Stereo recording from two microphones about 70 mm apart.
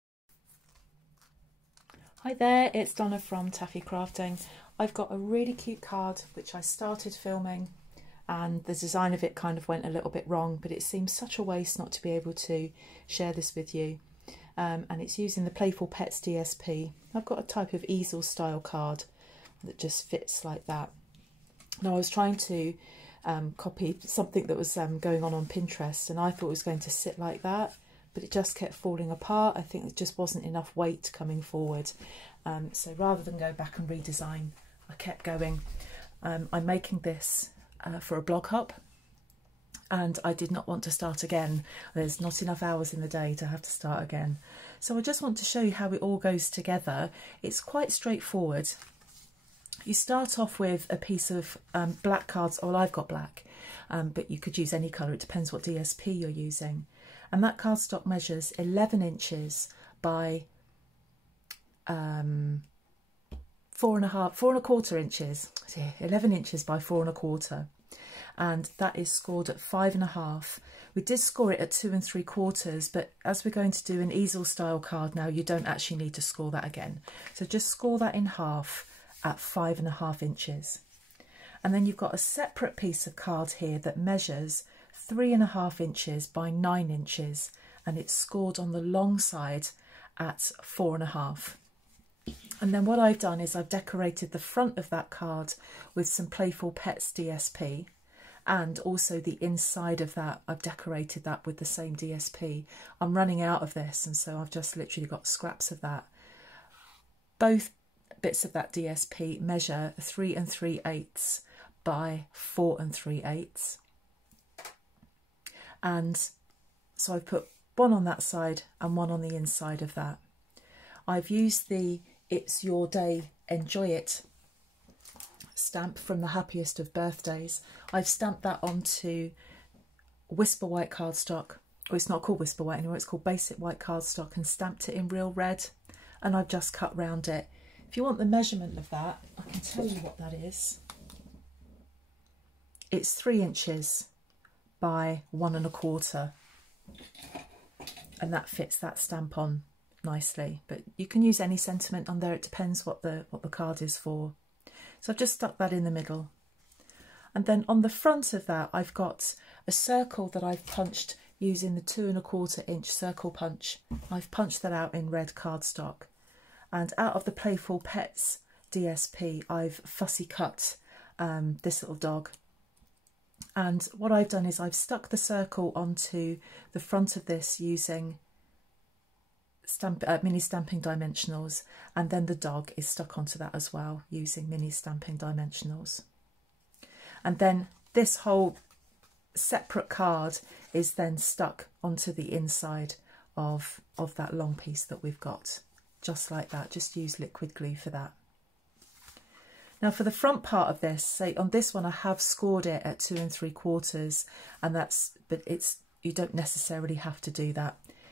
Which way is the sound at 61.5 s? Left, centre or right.
Right.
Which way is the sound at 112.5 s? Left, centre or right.
Right.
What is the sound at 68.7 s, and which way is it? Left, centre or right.
Speech, right.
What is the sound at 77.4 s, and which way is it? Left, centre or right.
Speech, right.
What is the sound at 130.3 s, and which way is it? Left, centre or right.
Speech, right.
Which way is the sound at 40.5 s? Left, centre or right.
Centre.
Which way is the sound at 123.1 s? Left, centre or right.
Left.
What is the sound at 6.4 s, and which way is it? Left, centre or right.
Speech, left.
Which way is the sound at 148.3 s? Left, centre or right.
Centre.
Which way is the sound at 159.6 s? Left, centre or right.
Centre.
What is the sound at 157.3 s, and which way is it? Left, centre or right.
Speech, right.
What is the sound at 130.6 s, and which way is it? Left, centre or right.
Speech, centre.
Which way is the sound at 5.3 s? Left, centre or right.
Left.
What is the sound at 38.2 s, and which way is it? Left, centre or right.
Speech, centre.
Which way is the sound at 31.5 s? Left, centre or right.
Right.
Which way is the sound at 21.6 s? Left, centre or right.
Right.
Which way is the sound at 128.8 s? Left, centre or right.
Centre.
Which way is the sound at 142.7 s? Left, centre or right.
Right.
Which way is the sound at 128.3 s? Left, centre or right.
Centre.